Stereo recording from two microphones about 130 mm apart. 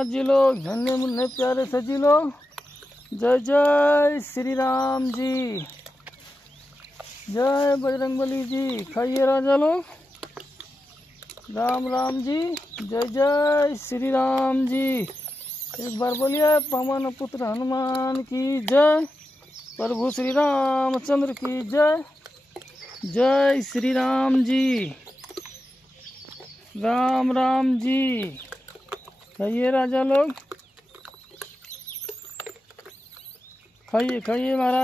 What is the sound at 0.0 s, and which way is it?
Speech, 5° left (ahead or behind).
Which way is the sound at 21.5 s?
20° left (ahead or behind).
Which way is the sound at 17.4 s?
30° left (ahead or behind).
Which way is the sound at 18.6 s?
10° left (ahead or behind).